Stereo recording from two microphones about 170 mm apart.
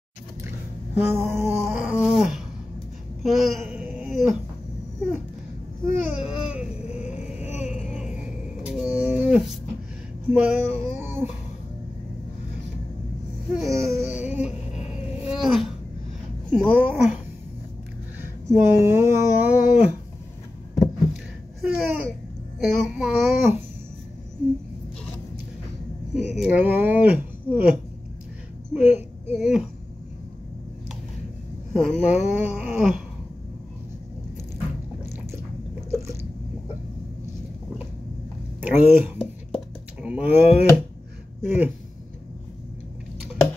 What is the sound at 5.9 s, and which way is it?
Baby cry, 5° right (ahead or behind).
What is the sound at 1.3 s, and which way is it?
Music, 15° right (ahead or behind).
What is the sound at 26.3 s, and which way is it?
Speech, 10° right (ahead or behind).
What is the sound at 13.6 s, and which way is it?
Music, centre (ahead or behind).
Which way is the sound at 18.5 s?
15° right (ahead or behind).